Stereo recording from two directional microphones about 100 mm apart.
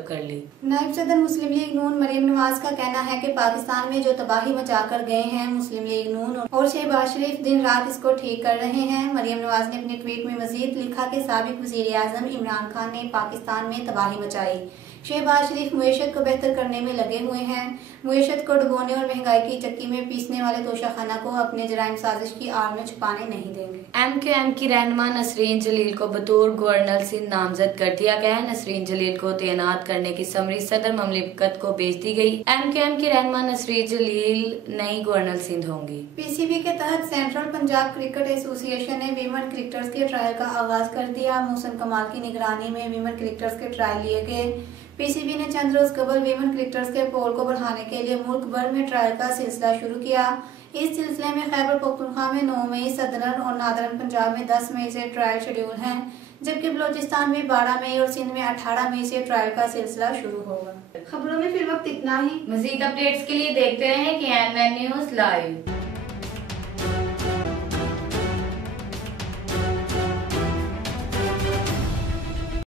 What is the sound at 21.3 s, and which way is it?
A woman's voice, 25° right (ahead or behind).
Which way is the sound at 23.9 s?
35° right (ahead or behind).